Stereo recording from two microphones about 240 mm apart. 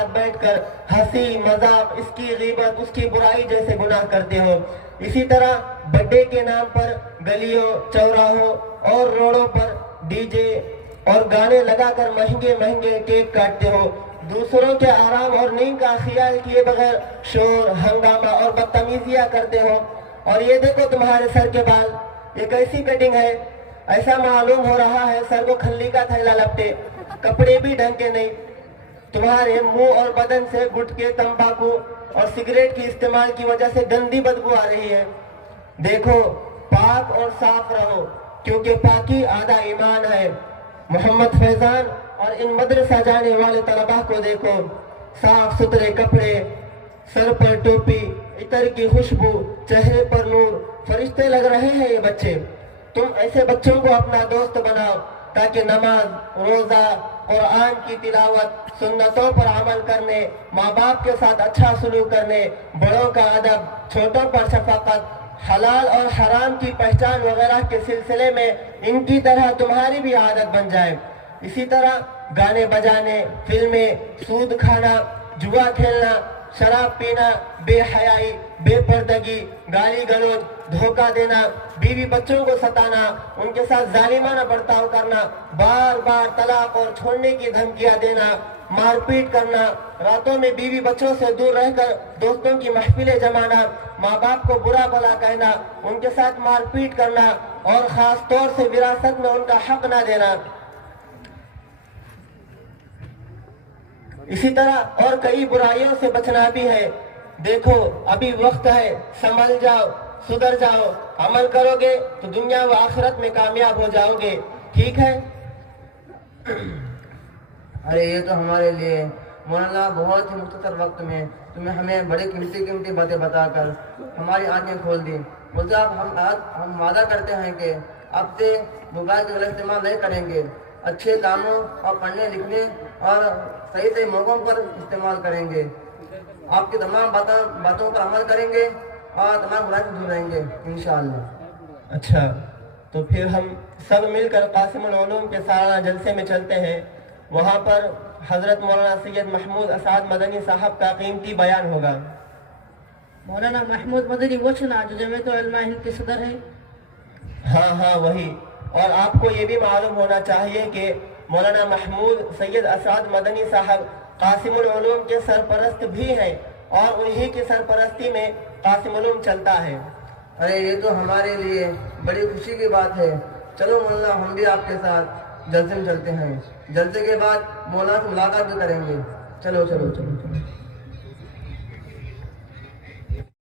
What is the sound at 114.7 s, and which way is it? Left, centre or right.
A man's voice, right.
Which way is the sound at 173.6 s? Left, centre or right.
Right.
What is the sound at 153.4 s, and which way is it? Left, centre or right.
A man's voice, right.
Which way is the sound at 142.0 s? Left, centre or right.
Right.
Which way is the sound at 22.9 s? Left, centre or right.
Right.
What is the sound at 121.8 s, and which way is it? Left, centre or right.
A man's voice, right.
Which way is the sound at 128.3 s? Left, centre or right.
Right.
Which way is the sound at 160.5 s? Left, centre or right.
Right.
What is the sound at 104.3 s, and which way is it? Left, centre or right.
A man's voice, right.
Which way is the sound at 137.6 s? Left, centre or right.
Right.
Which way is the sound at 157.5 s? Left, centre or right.
Right.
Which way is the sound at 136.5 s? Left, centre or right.
Right.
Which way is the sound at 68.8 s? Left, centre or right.
Right.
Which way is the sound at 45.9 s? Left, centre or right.
Right.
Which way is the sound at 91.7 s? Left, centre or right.
Right.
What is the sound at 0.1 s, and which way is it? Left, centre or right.
Speech, right.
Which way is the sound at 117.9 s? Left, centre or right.
Right.